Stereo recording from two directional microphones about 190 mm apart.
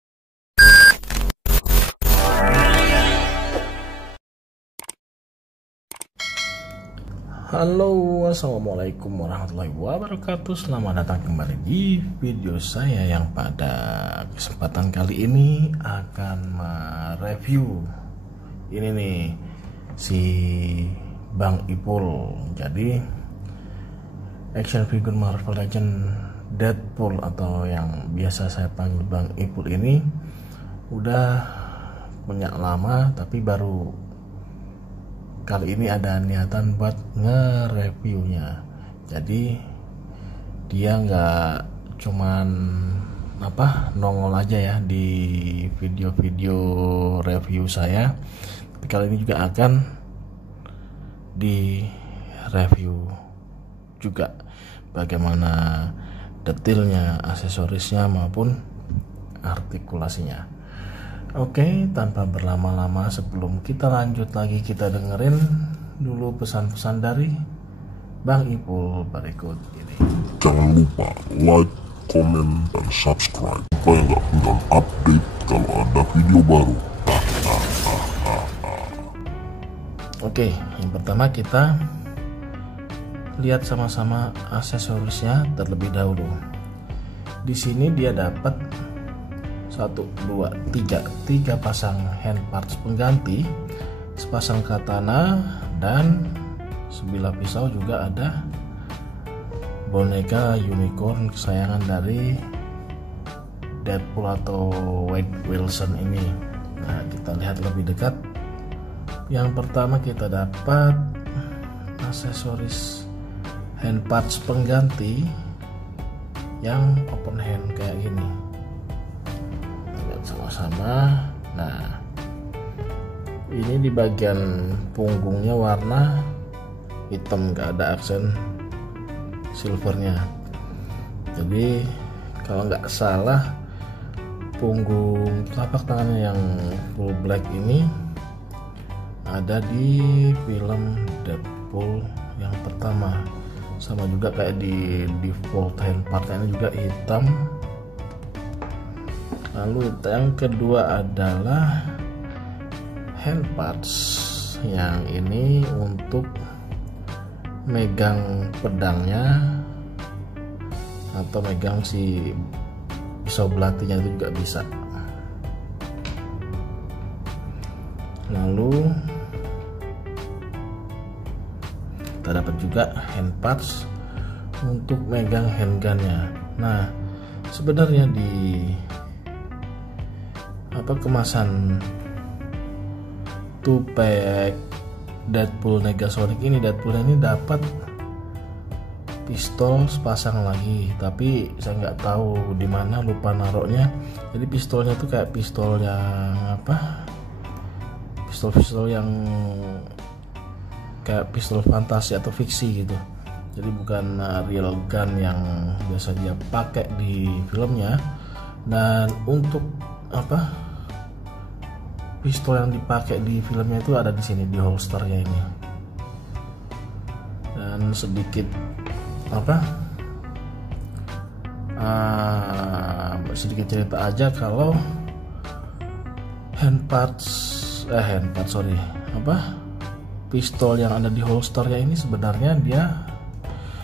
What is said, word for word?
Halo, assalamualaikum warahmatullahi wabarakatuh. Selamat datang kembali di video saya yang pada kesempatan kali ini akan mereview ini nih, si Bang Ipul. Jadi action figure Marvel Legends Deadpool atau yang biasa saya panggil Bang Ipul ini udah punya lama, tapi baru kali ini ada niatan buat nge-reviewnya. Jadi dia nggak cuman apa nongol aja ya di video-video review saya, tapi kali ini juga akan di review juga bagaimana detailnya, aksesorisnya maupun artikulasinya. Oke, tanpa berlama-lama, sebelum kita lanjut lagi, kita dengerin dulu pesan-pesan dari Bang Ipul berikut ini. Jangan lupa like, komen, dan subscribe supaya nggak ketinggalan update kalau ada video baru. Oke, yang pertama kita lihat sama-sama aksesorisnya terlebih dahulu. Di sini dia dapat satu, dua, tiga, tiga pasang hand parts pengganti, sepasang katana, dan sebilah pisau. Juga ada boneka unicorn kesayangan dari Deadpool atau Wade Wilson ini. Nah, kita lihat lebih dekat. Yang pertama kita dapat aksesoris hand parts pengganti yang open hand kayak gini. Sama-sama. Nah, ini di bagian punggungnya warna hitam, nggak ada aksen silvernya. Jadi kalau nggak salah punggung telapak tangannya yang full black ini ada di film Deadpool yang pertama, sama juga kayak di default hand partnya juga hitam. Lalu yang kedua adalah hand parts yang ini untuk megang pedangnya atau megang si pisau belatinya itu juga bisa. Lalu kita dapat juga hand parts untuk megang handgunnya. Nah, sebenarnya di apa kemasan two pack Deadpool Negasonic ini, Deadpool ini dapat pistol sepasang lagi, tapi saya nggak tahu di mana, lupa naroknya. Jadi pistolnya tuh kayak pistol yang apa, pistol-pistol yang kayak pistol fantasi atau fiksi gitu. Jadi bukan real gun yang biasa dia pakai di filmnya. Dan untuk apa pistol yang dipakai di filmnya itu ada di sini, di holsternya ini, dan sedikit apa uh, sedikit cerita aja kalau hand parts eh hand parts sorry apa pistol yang ada di holsternya ini sebenarnya dia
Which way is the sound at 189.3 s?
20° right (ahead or behind).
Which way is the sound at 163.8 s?
20° right (ahead or behind).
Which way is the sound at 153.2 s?
15° right (ahead or behind).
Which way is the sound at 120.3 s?
10° right (ahead or behind).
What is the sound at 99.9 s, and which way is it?
Speech, 30° right (ahead or behind).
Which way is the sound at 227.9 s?
20° right (ahead or behind).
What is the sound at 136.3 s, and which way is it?
Speech, centre (ahead or behind).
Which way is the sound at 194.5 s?
25° right (ahead or behind).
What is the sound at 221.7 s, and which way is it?
Speech, 15° right (ahead or behind).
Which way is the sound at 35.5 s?
20° right (ahead or behind).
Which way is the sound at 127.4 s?
20° right (ahead or behind).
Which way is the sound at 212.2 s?
20° right (ahead or behind).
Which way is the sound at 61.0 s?
5° right (ahead or behind).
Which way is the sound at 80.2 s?
25° right (ahead or behind).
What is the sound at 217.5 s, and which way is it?
Music, 20° right (ahead or behind).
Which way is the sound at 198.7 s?
25° right (ahead or behind).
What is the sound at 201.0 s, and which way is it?
Speech, 35° right (ahead or behind).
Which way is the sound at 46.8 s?
30° right (ahead or behind).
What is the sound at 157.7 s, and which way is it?
Speech, 20° right (ahead or behind).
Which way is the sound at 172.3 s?
25° right (ahead or behind).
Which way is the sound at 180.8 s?
25° right (ahead or behind).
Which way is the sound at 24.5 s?
15° right (ahead or behind).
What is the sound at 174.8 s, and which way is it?
Speech, 15° right (ahead or behind).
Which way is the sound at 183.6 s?
30° right (ahead or behind).